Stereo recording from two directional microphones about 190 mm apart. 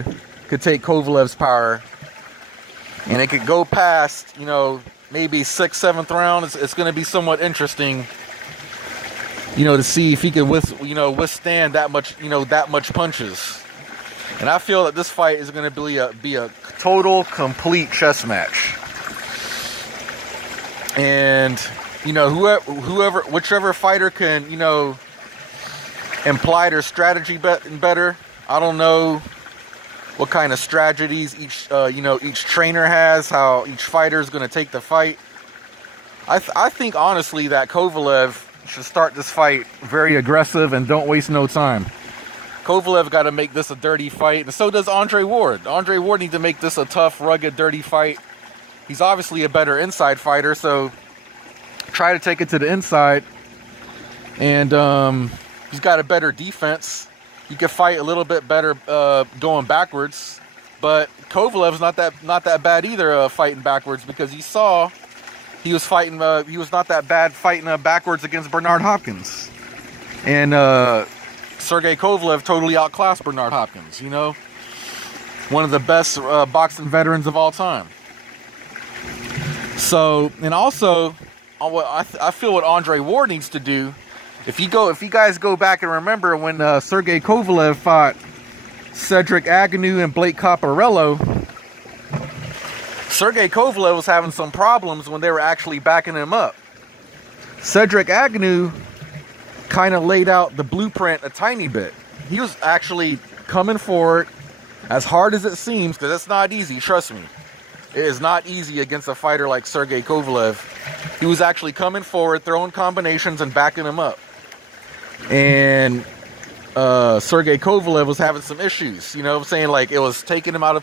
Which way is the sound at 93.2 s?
25° right (ahead or behind).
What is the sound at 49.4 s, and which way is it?
Speech, 30° right (ahead or behind).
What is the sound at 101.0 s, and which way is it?
Speech, 15° right (ahead or behind).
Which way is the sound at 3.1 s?
15° right (ahead or behind).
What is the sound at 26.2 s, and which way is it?
Speech, 15° right (ahead or behind).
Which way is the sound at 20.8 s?
20° right (ahead or behind).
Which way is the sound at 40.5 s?
15° right (ahead or behind).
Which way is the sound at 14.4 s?
30° right (ahead or behind).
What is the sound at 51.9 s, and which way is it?
Speech, centre (ahead or behind).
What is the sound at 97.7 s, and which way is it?
Speech, 5° right (ahead or behind).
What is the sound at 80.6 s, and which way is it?
Speech, 30° right (ahead or behind).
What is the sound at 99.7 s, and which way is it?
Speech, 10° right (ahead or behind).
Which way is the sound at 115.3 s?
15° right (ahead or behind).